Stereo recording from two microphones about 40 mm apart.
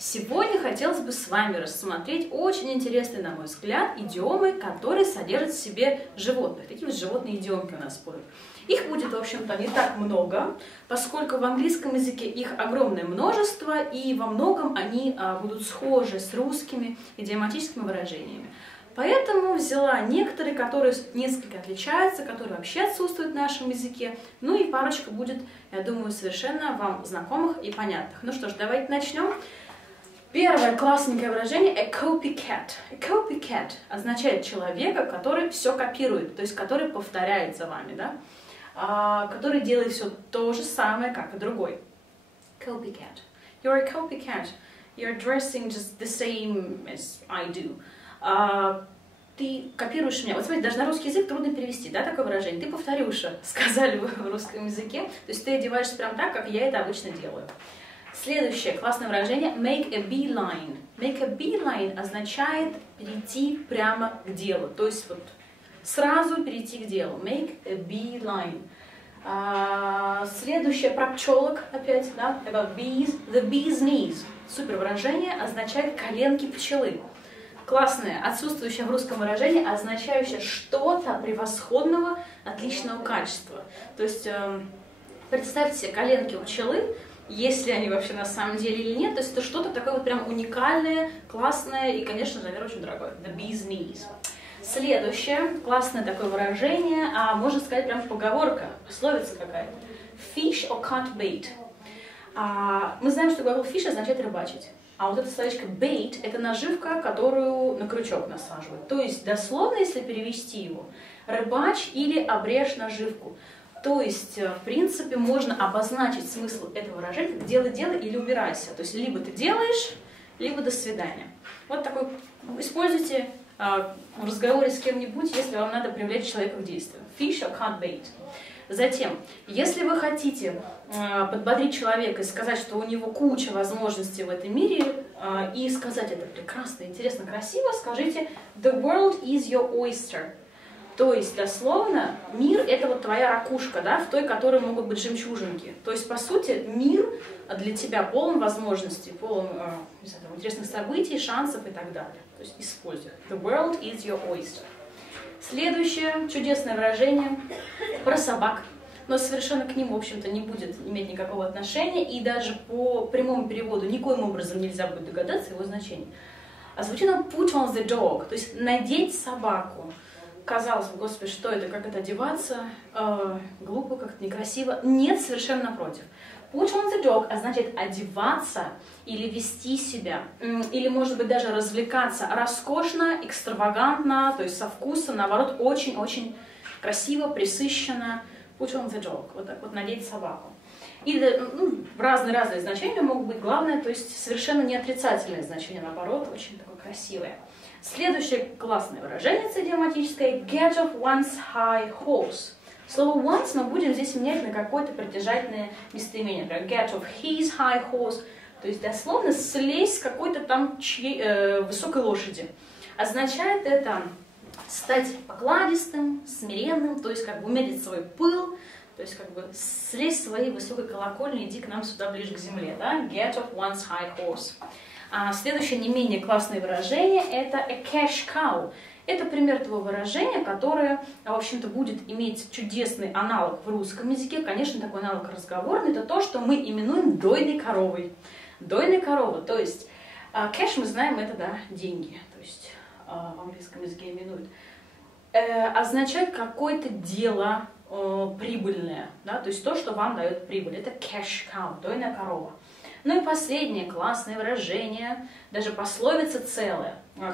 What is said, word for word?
Сегодня хотелось бы с вами рассмотреть очень интересные, на мой взгляд, идиомы, которые содержат в себе животных. Такие вот животные идиомки у нас будут. Их будет, в общем-то, не так много, поскольку в английском языке их огромное множество, и во многом они а, будут схожи с русскими идиоматическими выражениями. Поэтому взяла некоторые, которые несколько отличаются, которые вообще отсутствуют в нашем языке. Ну и парочка будет, я думаю, совершенно вам знакомых и понятных. Ну что ж, давайте начнем. Первое классненькое выражение a copycat. A copycat означает человека, который все копирует, то есть который повторяет за вами, да? а, который делает все то же самое, как и другой. Copycat. You're a copycat. You're dressing just the same as I do. А, ты копируешь меня. Вот смотрите, даже на русский язык трудно перевести, да, такое выражение. Ты повторюша, сказали вы в русском языке. То есть ты одеваешься прям так, как я это обычно делаю. Следующее классное выражение make a beeline. Make a beeline означает перейти прямо к делу. То есть вот сразу перейти к делу. Make a beeline. А, следующее про пчелок опять, да, about bees. The bee's knees. Супер выражение означает коленки пчелы. Классное, отсутствующее в русском выражение, означающее что-то превосходного, отличного качества. То есть э, представьте себе коленки у пчелы, если они вообще на самом деле или нет, то есть это что-то такое вот прям уникальное, классное и, конечно же, наверное, очень дорогое. The bee's knees. Следующее, классное такое выражение, а можно сказать прям поговорка, пословица какая-то. Fish or cut bait. А, мы знаем, что глагол fish означает рыбачить. А вот эта словечко bait – это наживка, которую на крючок насаживают. То есть, дословно, если перевести его, рыбачь или обрежь наживку. То есть, в принципе, можно обозначить смысл этого выражения – делай, делай или убирайся. То есть, либо ты делаешь, либо до свидания. Вот такой, используйте а, в разговоре с кем-нибудь, если вам надо привлечь человека к действию. Fish or cut bait. Затем, если вы хотите э, подбодрить человека и сказать, что у него куча возможностей в этом мире, э, и сказать это прекрасно, интересно, красиво, скажите the world is your oyster. То есть, дословно, мир – это вот твоя ракушка, да, в той, которой могут быть жемчужинки. То есть, по сути, мир для тебя полон возможностей, полон э, не знаю, интересных событий, шансов и так далее. То есть, используй. The world is your oyster. Следующее чудесное выражение про собак, но совершенно к ним, в общем-то, не будет иметь никакого отношения, и даже по прямому переводу никоим образом нельзя будет догадаться его значение. А звучит оно put on the dog, то есть надеть собаку. Казалось бы, господи, что это, как это одеваться, э, глупо, как-то некрасиво. Нет, совершенно напротив. Put on the dog означает одеваться или вести себя, или, может быть, даже развлекаться роскошно, экстравагантно, то есть со вкусом, наоборот, очень-очень красиво, пресыщенно. Put on the dog, вот так вот, надеть собаку. И ну, разные-разные значения могут быть, главное, то есть совершенно не отрицательное значение, наоборот, очень такое красивое. Следующее классное выражение идиоматическое get off one's high horse. Слово once мы будем здесь менять на какое-то притяжательное местоимение. Get off his high horse. То есть дословно слезть с какой-то там чьей, э, высокой лошади. Означает это стать покладистым, смиренным, то есть как бы умерить свой пыл, то есть как бы слезть с своей высокой колокольни, иди к нам сюда ближе к земле. Да? Get off one's high horse. А следующее не менее классное выражение это a cash cow. Это пример того выражения, которое, в общем-то, будет иметь чудесный аналог в русском языке. Конечно, такой аналог разговорный. Это то, что мы именуем дойной коровой. Дойной коровой. То есть, кэш мы знаем, это, да, деньги. То есть, в английском языке именуют. Э, означает какое-то дело э, прибыльное. Да? То есть, то, что вам дает прибыль. Это cash cow, дойная корова. Ну и последнее классное выражение, даже пословица целая.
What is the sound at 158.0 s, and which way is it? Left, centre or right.
A woman's voice, centre.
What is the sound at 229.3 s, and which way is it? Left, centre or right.
A woman's voice, centre.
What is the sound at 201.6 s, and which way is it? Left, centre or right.
A woman's voice, centre.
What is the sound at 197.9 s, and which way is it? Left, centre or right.
A woman's voice, centre.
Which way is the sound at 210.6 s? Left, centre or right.
Centre.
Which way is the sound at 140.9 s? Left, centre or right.
Centre.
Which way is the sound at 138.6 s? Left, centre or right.
Centre.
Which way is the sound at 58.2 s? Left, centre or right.
Centre.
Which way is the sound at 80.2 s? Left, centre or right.
Centre.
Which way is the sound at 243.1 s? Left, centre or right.
Centre.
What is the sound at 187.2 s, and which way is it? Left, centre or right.
A woman's voice, centre.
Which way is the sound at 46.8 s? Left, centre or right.
Centre.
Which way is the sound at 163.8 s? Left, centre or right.
Centre.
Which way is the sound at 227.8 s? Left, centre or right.
Centre.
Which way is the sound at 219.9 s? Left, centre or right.
Centre.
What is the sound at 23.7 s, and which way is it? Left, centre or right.
A woman's voice, centre.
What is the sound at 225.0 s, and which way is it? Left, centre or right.
A woman's voice, centre.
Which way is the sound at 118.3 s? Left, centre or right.
Centre.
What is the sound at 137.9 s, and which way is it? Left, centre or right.
Speech, centre.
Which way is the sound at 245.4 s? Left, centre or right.
Centre.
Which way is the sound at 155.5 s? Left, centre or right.
Centre.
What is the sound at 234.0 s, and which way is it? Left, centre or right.
A woman's voice, centre.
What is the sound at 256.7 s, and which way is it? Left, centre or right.
A woman's voice, centre.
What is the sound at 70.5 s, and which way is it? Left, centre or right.
A woman's voice, centre.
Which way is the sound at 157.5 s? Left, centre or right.
Right.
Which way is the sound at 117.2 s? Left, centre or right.
Centre.